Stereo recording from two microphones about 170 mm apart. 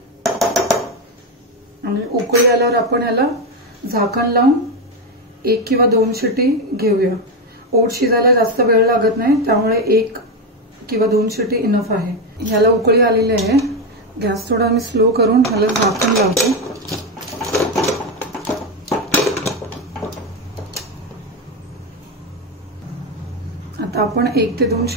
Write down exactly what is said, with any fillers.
आणि उकळी आल्यावर आपण याला झाकण लावून एक किंवा दोन शिटी घेऊया. ओट शिजायला जास्त वेळ लागत नाही, त्यामुळे एक किंवा दोन शिटी इनफ आहे. ह्याला उकळी आलेली आहे. गॅस थोडा मी स्लो करून ह्याला झाकण लावतो. आता आपण एक ते दोन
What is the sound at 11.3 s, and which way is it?
A woman's voice, 65° right (ahead or behind).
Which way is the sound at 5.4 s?
65° right (ahead or behind).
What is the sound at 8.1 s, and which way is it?
A woman's voice, 65° right (ahead or behind).